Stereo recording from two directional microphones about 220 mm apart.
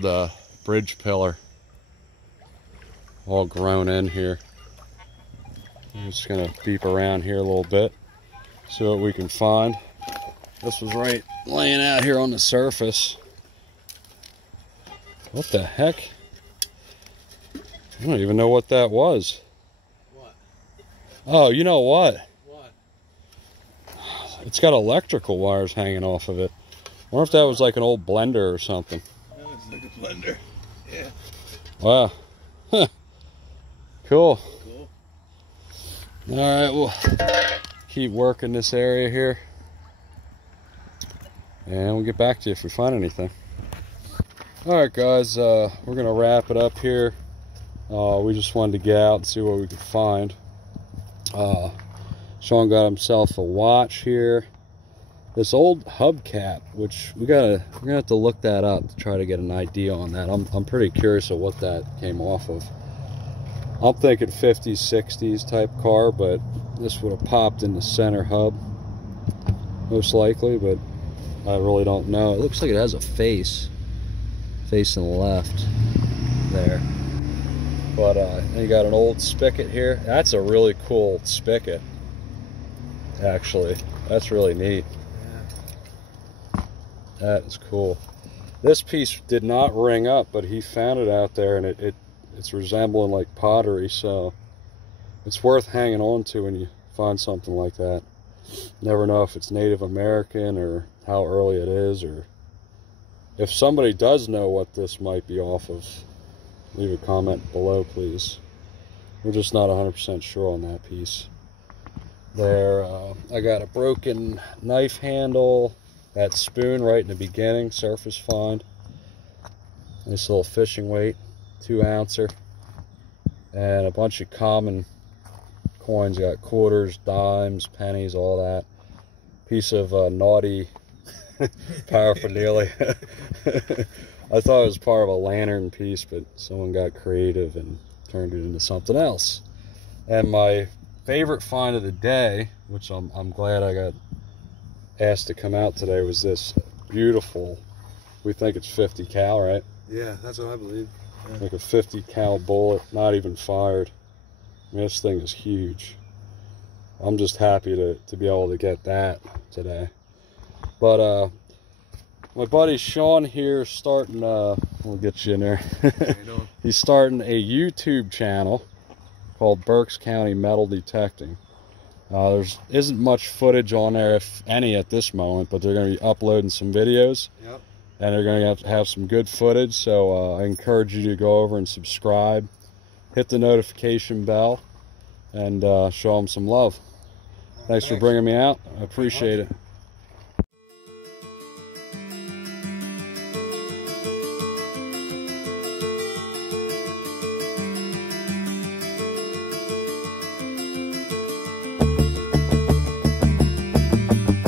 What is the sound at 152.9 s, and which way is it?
Speech, 10° right (ahead or behind).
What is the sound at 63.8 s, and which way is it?
Speech, 10° right (ahead or behind).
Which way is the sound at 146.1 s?
15° left (ahead or behind).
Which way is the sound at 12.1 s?
15° right (ahead or behind).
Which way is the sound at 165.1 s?
15° right (ahead or behind).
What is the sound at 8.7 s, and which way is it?
Speech, 25° right (ahead or behind).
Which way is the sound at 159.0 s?
15° right (ahead or behind).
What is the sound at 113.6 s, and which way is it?
Speech, 10° right (ahead or behind).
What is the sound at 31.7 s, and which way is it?
Speech, 20° right (ahead or behind).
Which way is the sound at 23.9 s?
20° right (ahead or behind).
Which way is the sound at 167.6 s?
60° right (ahead or behind).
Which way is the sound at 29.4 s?
40° left (ahead or behind).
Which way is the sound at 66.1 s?
55° right (ahead or behind).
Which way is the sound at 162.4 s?
10° right (ahead or behind).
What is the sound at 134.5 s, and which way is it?
Speech, 10° right (ahead or behind).